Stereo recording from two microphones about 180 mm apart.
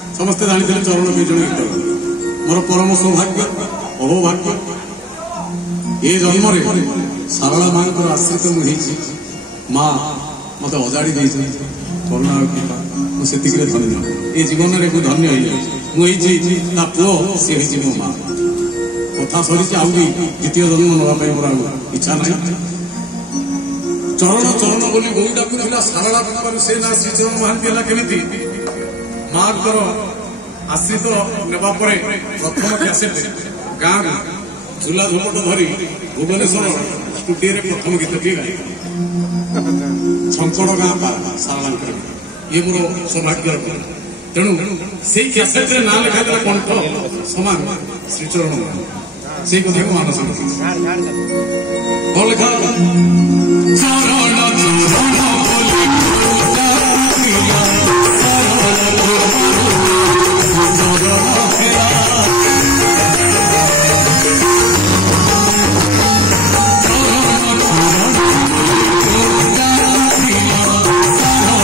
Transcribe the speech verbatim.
समस्ते जानी चरण बिजुली गीत मोर परम सौभाग्य अहोभाग्य ए जन्म सारला मां आश्रित मुझे माँ मत अजाड़ी करुणा कृपा मुझे धन्य ये जीवन में धन्य मुझे पुओ सी मो माँ कथा सरी आउगी द्वितीय जन्म नापी मोर इच्छा ना चरण चरण बोली बोई डाकुला सारला से ना श्रीचरण महांती है केमी माँ कर आश्रित नेबा प्रथम कैसेट गाँव झूला झुमट धरी भुवनेश्वर स्टूडियो प्रथम गीतटी गाई छंकड़ गाँ सारला ये मोर सौभाग्य तेणु से कैसेट ना लिखा कंठ समान श्रीचरण से कथा को मानस लिखा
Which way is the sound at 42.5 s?
80° right.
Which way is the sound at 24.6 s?
55° right (ahead or behind).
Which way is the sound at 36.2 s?
75° right (ahead or behind).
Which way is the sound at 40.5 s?
25° right (ahead or behind).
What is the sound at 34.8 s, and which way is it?
Music, 60° right (ahead or behind).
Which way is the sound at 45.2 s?
75° right (ahead or behind).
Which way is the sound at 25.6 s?
65° right (ahead or behind).